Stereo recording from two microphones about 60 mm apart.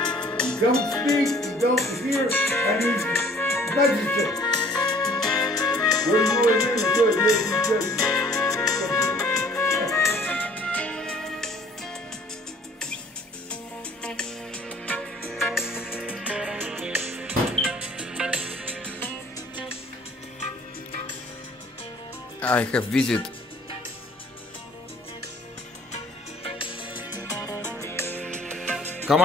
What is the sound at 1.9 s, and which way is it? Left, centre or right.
Music, left.